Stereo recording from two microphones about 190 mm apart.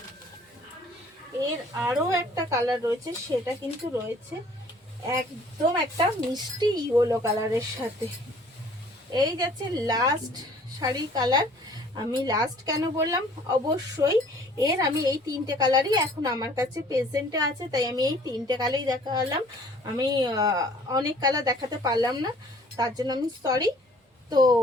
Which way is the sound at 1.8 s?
15° right (ahead or behind).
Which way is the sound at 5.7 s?
20° right (ahead or behind).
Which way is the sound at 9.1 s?
20° right (ahead or behind).